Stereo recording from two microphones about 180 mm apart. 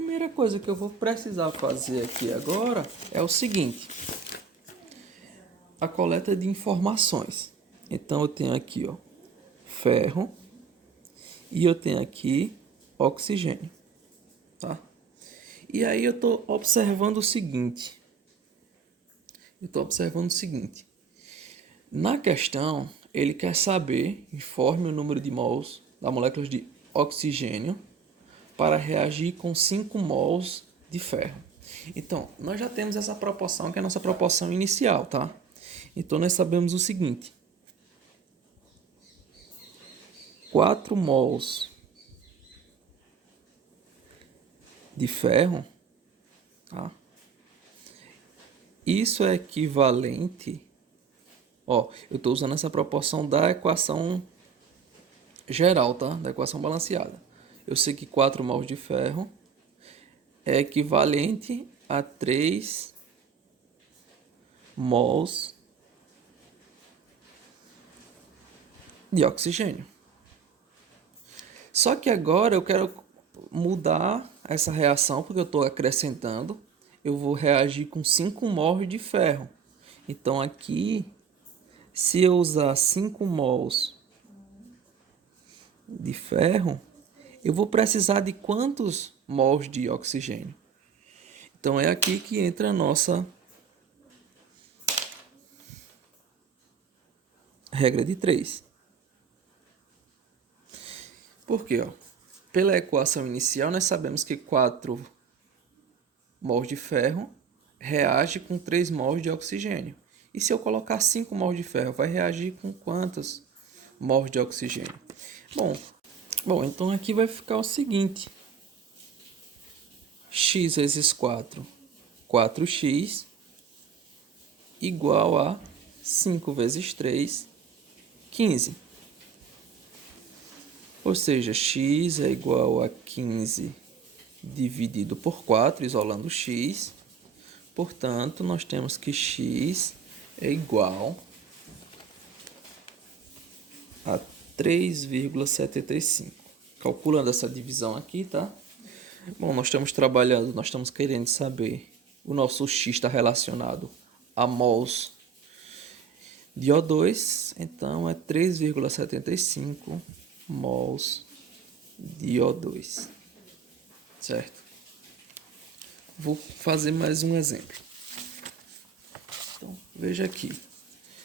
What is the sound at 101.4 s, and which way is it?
Speech, 50° right (ahead or behind).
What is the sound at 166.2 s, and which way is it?
Speech, 55° right (ahead or behind).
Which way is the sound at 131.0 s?
35° right (ahead or behind).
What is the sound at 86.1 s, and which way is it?
Speech, 35° right (ahead or behind).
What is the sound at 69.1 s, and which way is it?
Speech, 30° right (ahead or behind).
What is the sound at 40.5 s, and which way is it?
Speech, 30° right (ahead or behind).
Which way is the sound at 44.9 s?
30° right (ahead or behind).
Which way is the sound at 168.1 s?
40° right (ahead or behind).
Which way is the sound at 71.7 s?
40° right (ahead or behind).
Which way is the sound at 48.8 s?
35° right (ahead or behind).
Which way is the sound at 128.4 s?
35° right (ahead or behind).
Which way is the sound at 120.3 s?
30° right (ahead or behind).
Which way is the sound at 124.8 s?
35° right (ahead or behind).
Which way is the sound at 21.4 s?
35° right (ahead or behind).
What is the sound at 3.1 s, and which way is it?
Speech, 35° right (ahead or behind).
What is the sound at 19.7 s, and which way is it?
Speech, 50° right (ahead or behind).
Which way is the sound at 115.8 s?
35° right (ahead or behind).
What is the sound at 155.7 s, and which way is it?
Wheeze, 35° right (ahead or behind).